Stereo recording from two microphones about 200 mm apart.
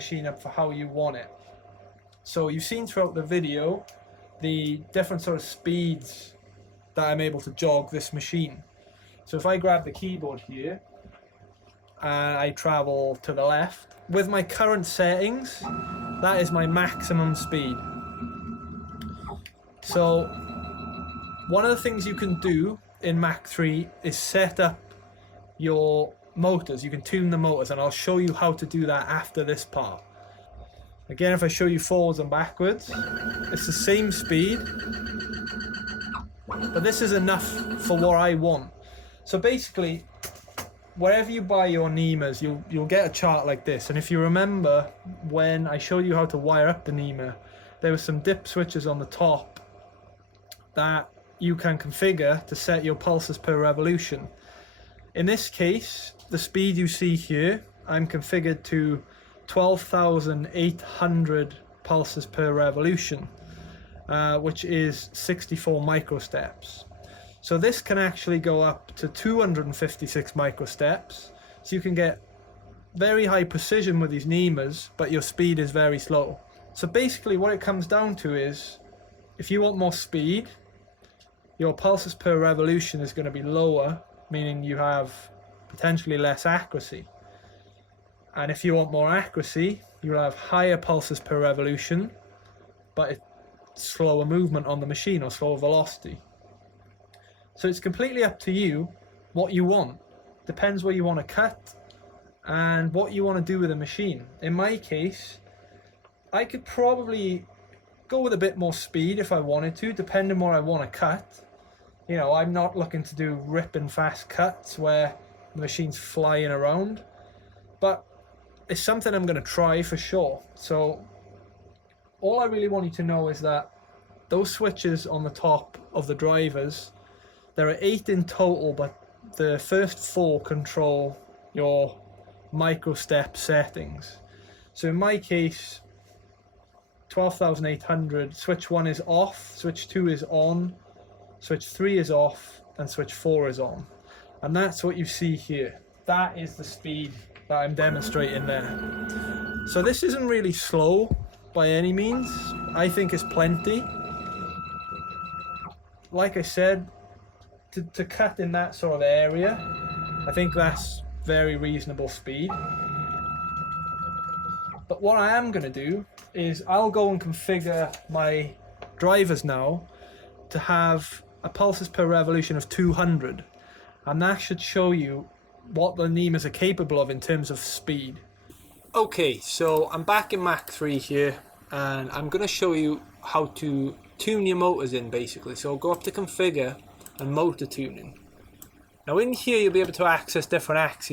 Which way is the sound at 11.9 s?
60° left (ahead or behind).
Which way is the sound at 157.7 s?
55° left (ahead or behind).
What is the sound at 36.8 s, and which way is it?
Speech, 70° left (ahead or behind).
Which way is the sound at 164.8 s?
55° left (ahead or behind).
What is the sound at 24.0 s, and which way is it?
A man's voice, 60° left (ahead or behind).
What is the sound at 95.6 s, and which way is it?
Speech, 70° left (ahead or behind).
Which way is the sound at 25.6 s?
75° left (ahead or behind).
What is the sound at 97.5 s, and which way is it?
Speech, 65° left (ahead or behind).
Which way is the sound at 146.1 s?
35° left (ahead or behind).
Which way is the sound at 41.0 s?
65° left (ahead or behind).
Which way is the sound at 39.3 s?
60° left (ahead or behind).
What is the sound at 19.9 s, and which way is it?
Speech, 75° left (ahead or behind).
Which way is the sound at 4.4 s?
70° left (ahead or behind).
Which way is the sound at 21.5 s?
75° left (ahead or behind).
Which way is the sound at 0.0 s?
65° left (ahead or behind).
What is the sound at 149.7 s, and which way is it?
Speech, 70° left (ahead or behind).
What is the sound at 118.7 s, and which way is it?
Speech, 70° left (ahead or behind).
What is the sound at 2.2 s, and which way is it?
Speech, 70° left (ahead or behind).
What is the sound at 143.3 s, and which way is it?
Speech, 70° left (ahead or behind).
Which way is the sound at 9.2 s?
70° left (ahead or behind).